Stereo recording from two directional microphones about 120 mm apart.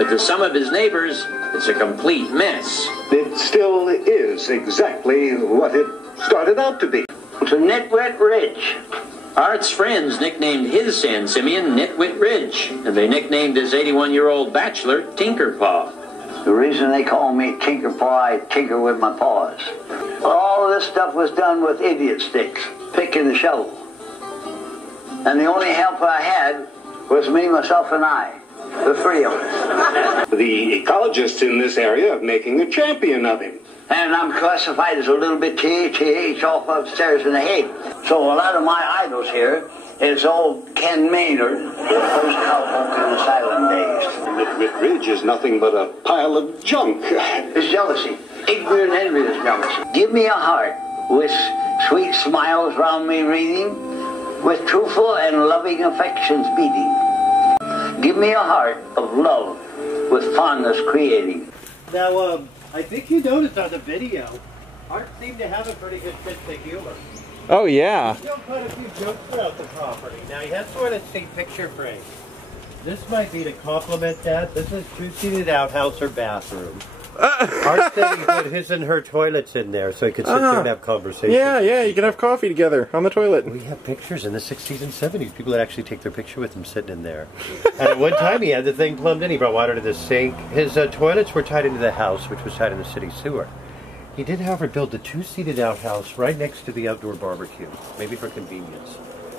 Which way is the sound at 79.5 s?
30° right (ahead or behind).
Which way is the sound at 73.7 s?
25° left (ahead or behind).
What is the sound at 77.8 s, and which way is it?
Speech, 20° right (ahead or behind).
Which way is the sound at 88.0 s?
10° right (ahead or behind).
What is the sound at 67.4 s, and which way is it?
Speech, 5° right (ahead or behind).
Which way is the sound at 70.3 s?
5° left (ahead or behind).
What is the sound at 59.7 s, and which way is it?
A man's voice, 10° left (ahead or behind).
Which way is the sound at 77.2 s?
15° right (ahead or behind).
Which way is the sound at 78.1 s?
5° right (ahead or behind).